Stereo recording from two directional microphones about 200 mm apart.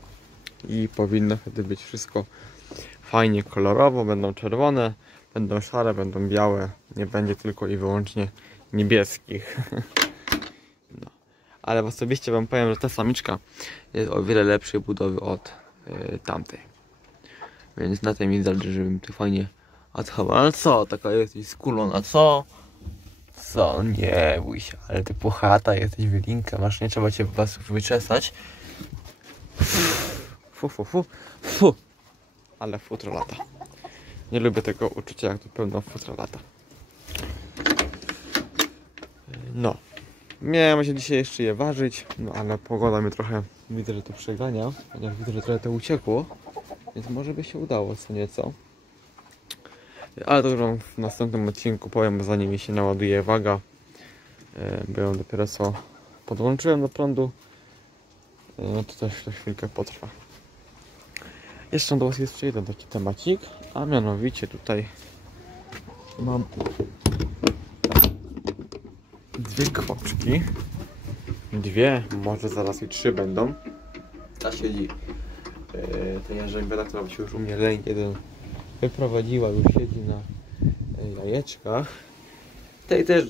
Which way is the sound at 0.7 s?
15° left (ahead or behind).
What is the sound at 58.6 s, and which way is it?
Speech, 30° right (ahead or behind).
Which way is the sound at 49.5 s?
Centre (ahead or behind).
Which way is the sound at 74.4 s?
20° left (ahead or behind).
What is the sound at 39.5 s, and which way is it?
Speech, 5° right (ahead or behind).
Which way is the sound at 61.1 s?
15° right (ahead or behind).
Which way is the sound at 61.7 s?
20° right (ahead or behind).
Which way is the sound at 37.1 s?
10° right (ahead or behind).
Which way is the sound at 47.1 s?
20° left (ahead or behind).